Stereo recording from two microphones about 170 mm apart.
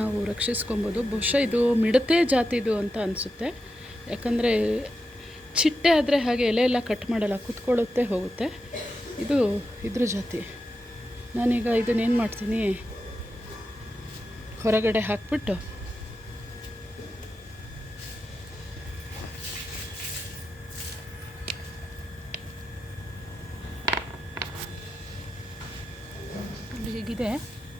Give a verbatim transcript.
ನಾವು ರಕ್ಷಿಸ್ಕೊಬೋದು. ಬಹುಶಃ ಇದು ಮಿಡತೆ ಜಾತಿದು ಅಂತ ಅನಿಸುತ್ತೆ, ಯಾಕಂದರೆ ಚಿಟ್ಟೆ ಆದರೆ ಹಾಗೆ ಎಲೆ ಎಲ್ಲ ಕಟ್ ಮಾಡಲ್ಲ, ಕುತ್ಕೊಳ್ಳುತ್ತೆ ಹೋಗುತ್ತೆ. ಇದು ಇದ್ರ ಜಾತಿ. ನಾನೀಗ ಇದನ್ನೇನು ಮಾಡ್ತೀನಿ, ಹೊರಗಡೆ ಹಾಕ್ಬಿಟ್ಟು ಹೀಗಿದೆ.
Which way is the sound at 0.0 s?
10° right (ahead or behind).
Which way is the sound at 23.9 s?
15° right (ahead or behind).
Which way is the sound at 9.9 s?
15° right (ahead or behind).